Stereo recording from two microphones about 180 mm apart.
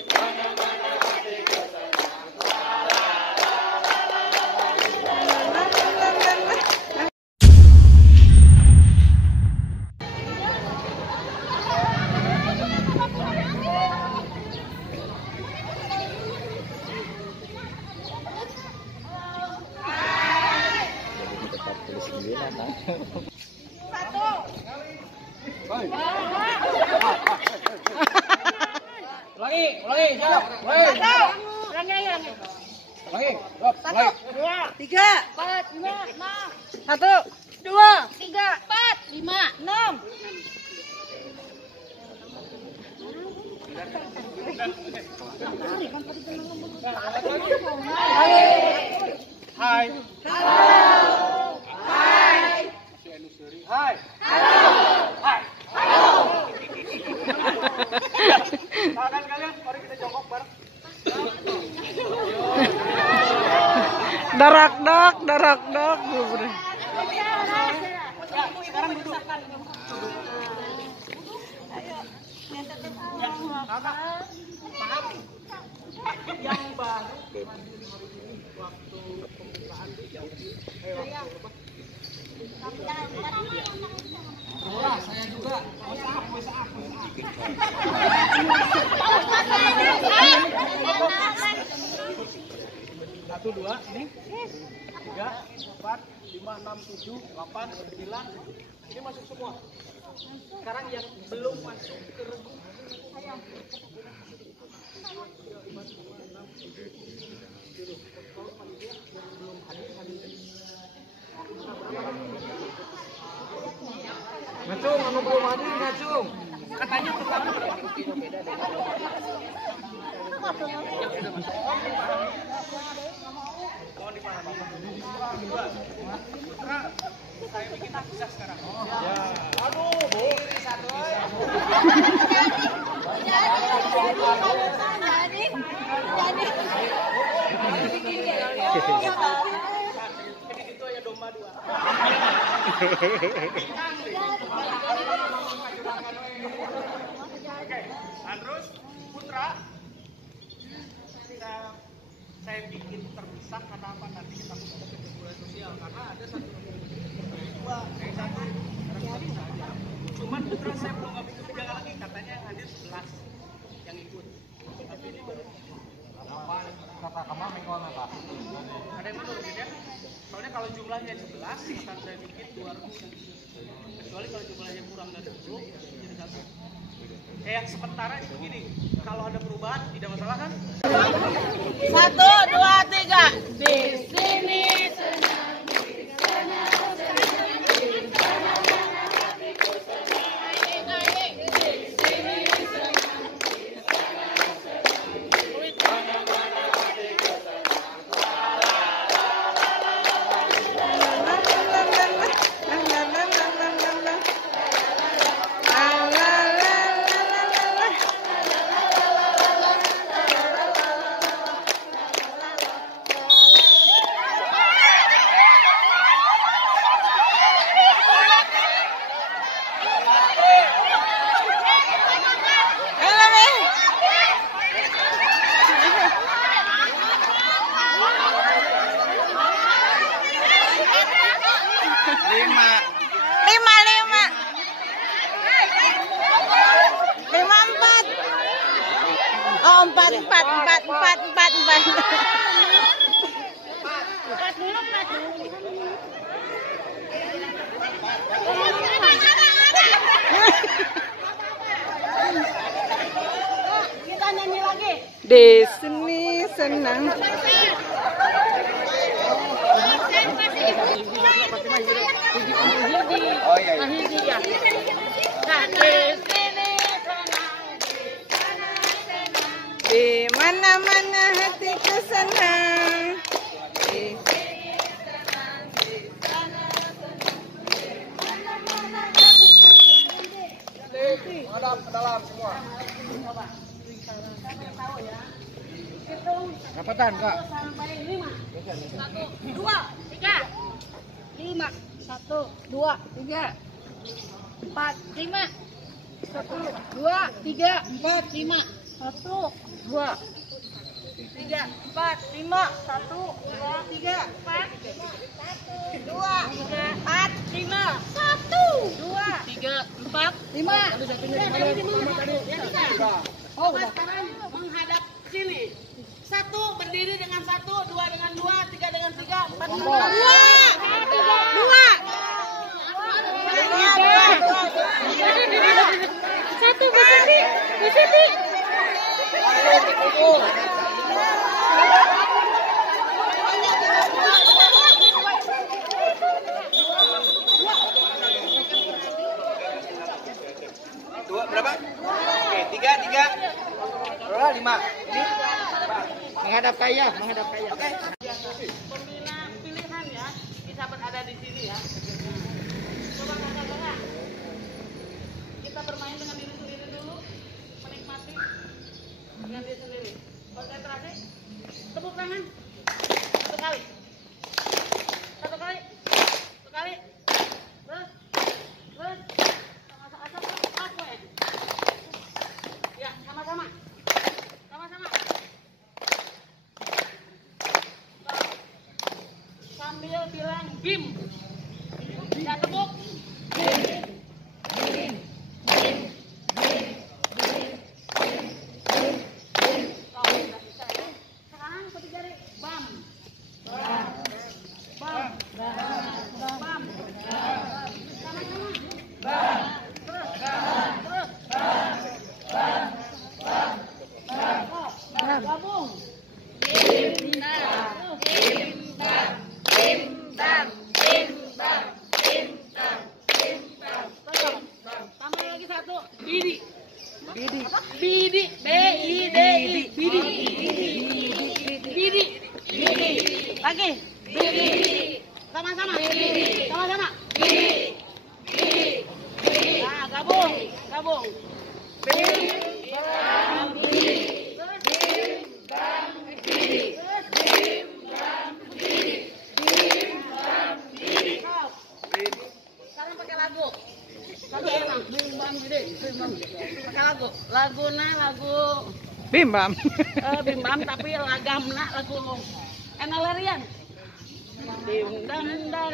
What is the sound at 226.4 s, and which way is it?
Run, 40° right (ahead or behind).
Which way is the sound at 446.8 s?
75° right (ahead or behind).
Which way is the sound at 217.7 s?
40° right (ahead or behind).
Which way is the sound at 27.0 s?
10° right (ahead or behind).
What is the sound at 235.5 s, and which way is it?
Chatter, 60° right (ahead or behind).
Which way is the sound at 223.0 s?
5° left (ahead or behind).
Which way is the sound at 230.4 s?
40° left (ahead or behind).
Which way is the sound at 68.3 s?
15° right (ahead or behind).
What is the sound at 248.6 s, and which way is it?
Chatter, 45° left (ahead or behind).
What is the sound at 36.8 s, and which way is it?
A child's voice, 10° left (ahead or behind).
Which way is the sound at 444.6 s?
35° right (ahead or behind).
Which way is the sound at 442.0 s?
15° right (ahead or behind).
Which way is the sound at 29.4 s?
30° right (ahead or behind).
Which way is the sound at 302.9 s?
10° left (ahead or behind).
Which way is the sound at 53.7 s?
15° right (ahead or behind).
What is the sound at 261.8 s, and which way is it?
Speech, 20° left (ahead or behind).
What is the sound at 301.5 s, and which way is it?
Speech, 10° right (ahead or behind).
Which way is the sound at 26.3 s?
Centre (ahead or behind).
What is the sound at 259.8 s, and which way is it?
Chatter, 50° left (ahead or behind).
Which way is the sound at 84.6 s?
25° right (ahead or behind).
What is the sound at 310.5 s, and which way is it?
Speech, 15° left (ahead or behind).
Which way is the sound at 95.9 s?
10° left (ahead or behind).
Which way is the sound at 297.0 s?
5° left (ahead or behind).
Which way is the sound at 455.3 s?
Centre (ahead or behind).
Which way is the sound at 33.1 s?
30° right (ahead or behind).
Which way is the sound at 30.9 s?
Centre (ahead or behind).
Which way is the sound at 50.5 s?
55° left (ahead or behind).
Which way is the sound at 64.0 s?
10° right (ahead or behind).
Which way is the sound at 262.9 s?
5° right (ahead or behind).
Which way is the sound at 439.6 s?
35° left (ahead or behind).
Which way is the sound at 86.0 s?
35° right (ahead or behind).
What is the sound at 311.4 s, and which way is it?
Speech, 60° right (ahead or behind).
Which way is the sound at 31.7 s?
10° right (ahead or behind).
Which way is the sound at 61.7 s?
40° left (ahead or behind).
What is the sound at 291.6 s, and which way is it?
Speech, 15° left (ahead or behind).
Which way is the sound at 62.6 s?
10° right (ahead or behind).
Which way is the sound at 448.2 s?
25° right (ahead or behind).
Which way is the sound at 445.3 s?
60° right (ahead or behind).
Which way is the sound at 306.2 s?
5° right (ahead or behind).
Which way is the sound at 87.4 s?
15° right (ahead or behind).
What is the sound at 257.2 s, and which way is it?
Speech, 45° left (ahead or behind).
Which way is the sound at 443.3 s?
55° right (ahead or behind).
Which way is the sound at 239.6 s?
25° left (ahead or behind).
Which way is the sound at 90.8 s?
5° right (ahead or behind).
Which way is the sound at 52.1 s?
55° left (ahead or behind).